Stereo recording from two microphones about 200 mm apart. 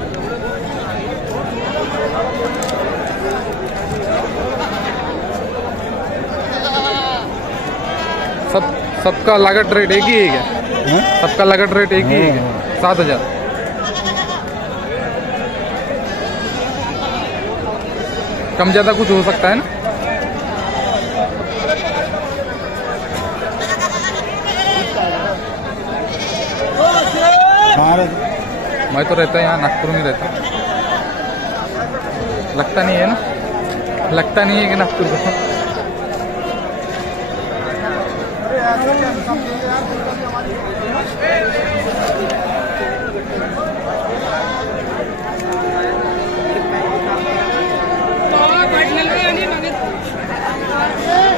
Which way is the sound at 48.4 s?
55° left (ahead or behind).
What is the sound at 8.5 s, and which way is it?
Speech, 20° right (ahead or behind).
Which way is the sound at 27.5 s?
35° left (ahead or behind).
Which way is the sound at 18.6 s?
55° right (ahead or behind).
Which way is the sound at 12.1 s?
45° left (ahead or behind).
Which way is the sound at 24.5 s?
45° left (ahead or behind).